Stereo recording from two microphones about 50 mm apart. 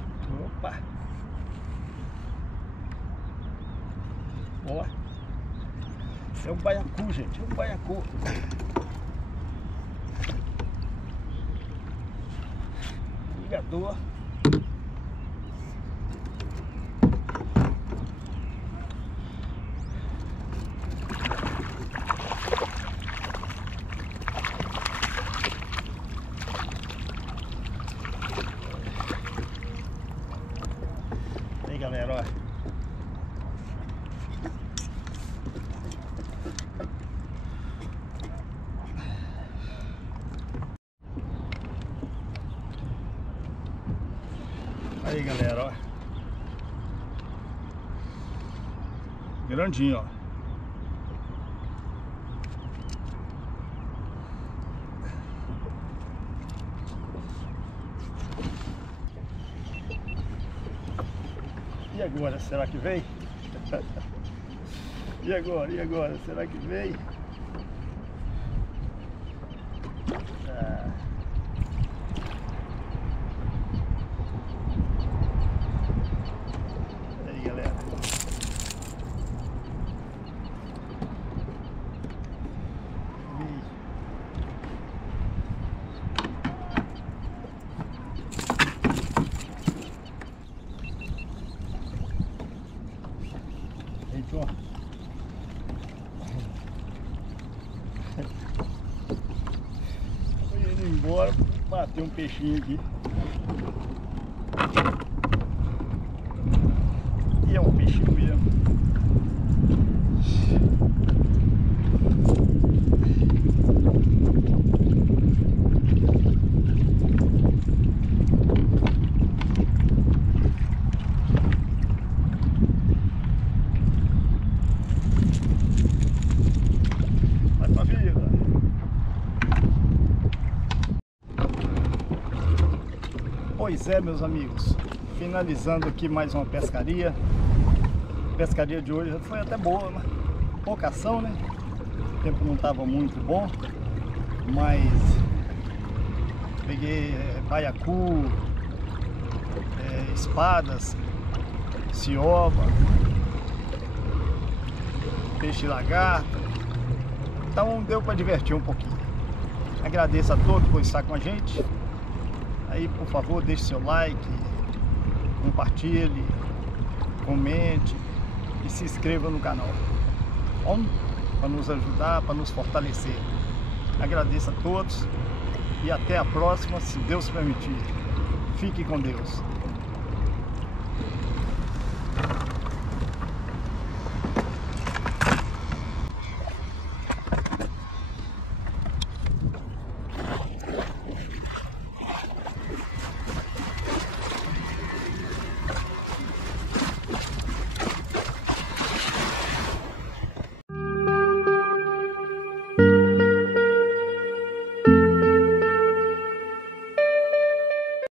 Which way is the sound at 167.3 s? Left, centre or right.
Centre.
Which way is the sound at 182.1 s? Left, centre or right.
Centre.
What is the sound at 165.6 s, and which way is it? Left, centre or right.
Speech, centre.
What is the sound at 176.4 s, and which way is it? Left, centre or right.
Speech, centre.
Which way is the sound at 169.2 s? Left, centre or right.
Left.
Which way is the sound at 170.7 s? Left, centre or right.
Centre.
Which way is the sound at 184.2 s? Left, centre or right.
Centre.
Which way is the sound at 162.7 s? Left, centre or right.
Centre.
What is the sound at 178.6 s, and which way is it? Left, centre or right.
Speech, centre.